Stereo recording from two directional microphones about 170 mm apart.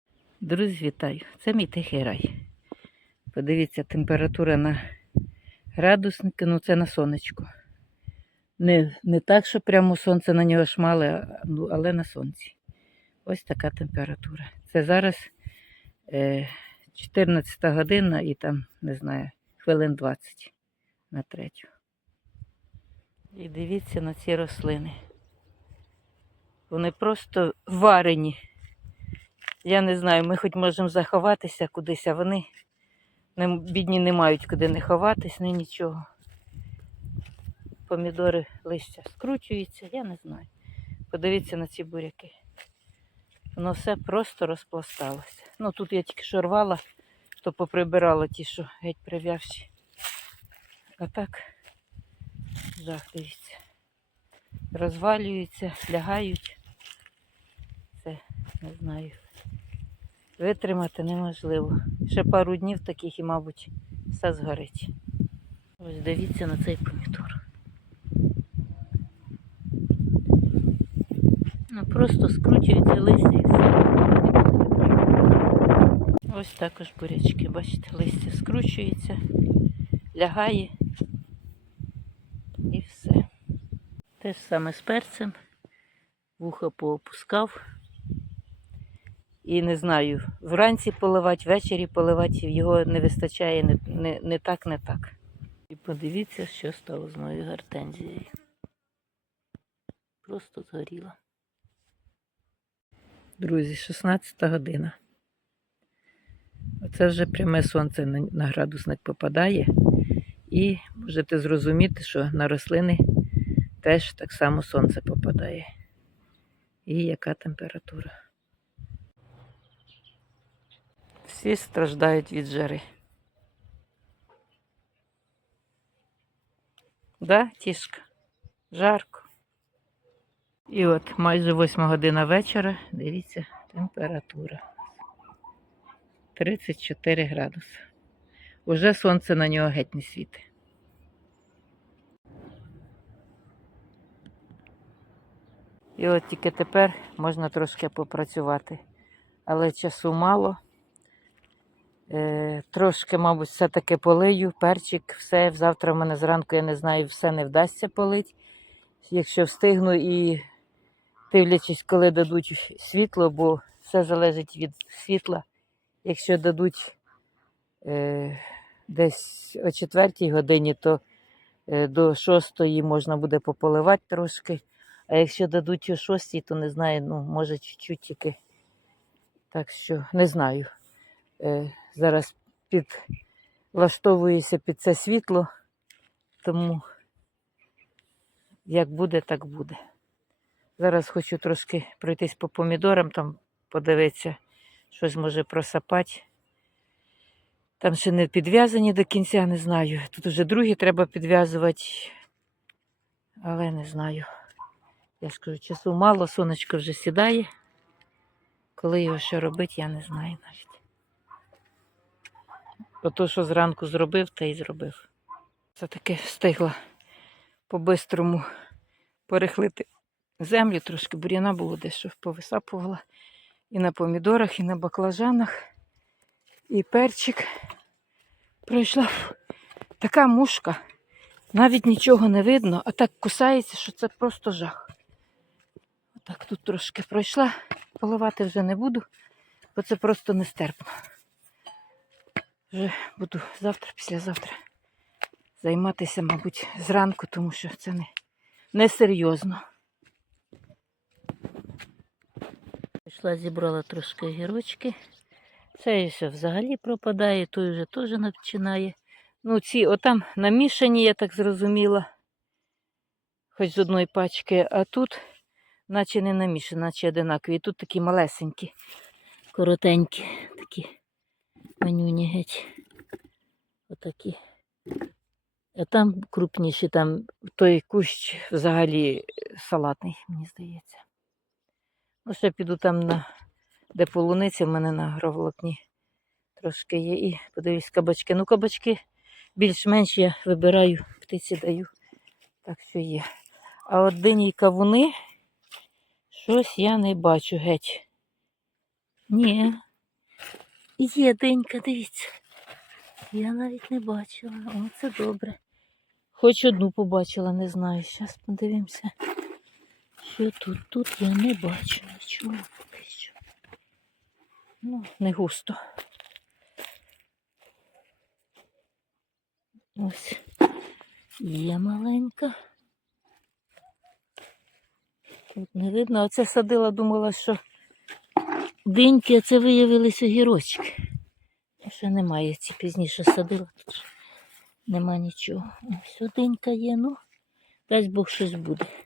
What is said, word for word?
Друзі, вітаю! Це мій тихий рай. Подивіться, температура на градусники, ну це на сонечку. Не, не так, що прямо сонце на нього шмале, ну, але на сонці. Ось така температура. Це зараз е, чотирнадцята година і там, не знаю, хвилин двадцять на третю. І дивіться на ці рослини. Вони просто варені. Я не знаю, ми хоч можемо заховатися кудись, а вони, бідні, не мають куди не ховатись, ні нічого. Помідори, листя скручуються, я не знаю. Подивіться на ці буряки. Воно все просто розпласталося. Ну тут я тільки що рвала, то поприбирала ті, що геть прив'явші. А так, жах, дивіться. Розвалюються, лягають. Це, не знаю, витримати неможливо. Ще пару днів таких і, мабуть, все згорить. Ось дивіться на цей помідор. Ну, просто скручуються листя і все. Ось також бурячки, бачите, листя скручується, лягає і все. Те ж саме з перцем. Вухо поопускав. І не знаю, вранці поливати, ввечері поливати, його не вистачає не, не, не так, не так. І подивіться, що стало з моєю гортензією. Просто згоріла. Друзі, шістнадцята година. Оце вже пряме сонце на, на градусник попадає. І можете зрозуміти, що на рослини теж так само сонце попадає. І яка температура. Всі страждають від жари. Да, Тішка? Жарко. І от майже восьма година вечора, дивіться, температура. тридцять чотири градуси. Уже сонце на нього геть не світить. І от тільки тепер можна трошки попрацювати. Але часу мало. Е, трошки, мабуть, все-таки полию, перчик, все. Завтра в мене зранку, я не знаю, все не вдасться полити. Якщо встигну і дивлячись, коли дадуть світло, бо все залежить від світла. Якщо дадуть е, десь о четвертій годині, то е, до шостої можна буде пополивати трошки. А якщо дадуть о шостій, то не знаю, ну, може чуть-чуть тільки. Так що, не знаю. Е, зараз підлаштовуюся під це світло, тому Як буде, так буде. Зараз хочу трошки пройтись по помідорам, там подивитися, щось може просапати. Там ще не підв'язані до кінця, не знаю. Тут вже другі треба підв'язувати, але не знаю. Я ж кажу, часу мало, сонечко вже сідає. Коли його ще робити, я не знаю навіть. Ото, що зранку зробив, те й зробив. Це таке встигла по-бистрому порихлити землю, трошки бур'яна було, дещо повисапувала. І на помідорах, і на баклажанах, і перчик. Пройшла така мушка, навіть нічого не видно, а так кусається, що це просто жах. Так, тут трошки пройшла, поливати вже не буду, бо це просто нестерпно. Вже буду завтра, післязавтра займатися, мабуть, зранку, тому що це не, не серйозно. Пішла, зібрала трошки огірочки. Це все взагалі пропадає, той вже теж починає. Ну, ці отам намішані, я так зрозуміла, хоч з одної пачки, а тут наче не намішані, наче одинакові. Тут такі малесенькі, коротенькі, такі манюні геть. Отакі. А там крупніші, там той кущ взагалі салатний, мені здається. Ну, ще піду там, на, де полуниця в мене на агроволокні трошки є. І подивись, кабачки. Ну, кабачки більш-менш я вибираю, птиці даю, так що є. А от дині й кавуни, щось я не бачу геть. Ні, є денька, дивіться. Я навіть не бачила. О, це добре. Хоч одну побачила, не знаю. Зараз подивимося, що тут. Тут я не бачу нічого поки що. Ну, не густо. Ось. Є маленька. Тут не видно. Оце садила, думала, що диньки, а це виявились огірочки. Ще немає, ці пізніше садила, тут нема нічого. Ось одинька є, ну, дасть Бог щось буде.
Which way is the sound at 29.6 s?
5° left (ahead or behind).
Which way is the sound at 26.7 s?
Centre (ahead or behind).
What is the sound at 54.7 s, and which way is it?
Speech, 5° right (ahead or behind).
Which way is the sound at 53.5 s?
5° left (ahead or behind).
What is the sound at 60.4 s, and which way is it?
Speech, 5° left (ahead or behind).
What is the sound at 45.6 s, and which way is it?
Speech, centre (ahead or behind).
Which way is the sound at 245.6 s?
10° left (ahead or behind).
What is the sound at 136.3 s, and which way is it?
Speech, 5° left (ahead or behind).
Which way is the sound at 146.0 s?
15° left (ahead or behind).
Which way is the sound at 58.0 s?
Centre (ahead or behind).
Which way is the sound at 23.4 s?
Centre (ahead or behind).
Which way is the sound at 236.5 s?
Centre (ahead or behind).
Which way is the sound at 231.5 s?
15° right (ahead or behind).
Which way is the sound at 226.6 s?
15° left (ahead or behind).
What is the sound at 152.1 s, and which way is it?
Speech, 20° left (ahead or behind).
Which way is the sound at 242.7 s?
5° left (ahead or behind).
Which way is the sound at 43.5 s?
Centre (ahead or behind).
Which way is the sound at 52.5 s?
40° right (ahead or behind).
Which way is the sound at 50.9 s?
Centre (ahead or behind).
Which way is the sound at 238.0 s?
5° left (ahead or behind).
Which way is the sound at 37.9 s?
10° left (ahead or behind).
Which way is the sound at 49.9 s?
55° right (ahead or behind).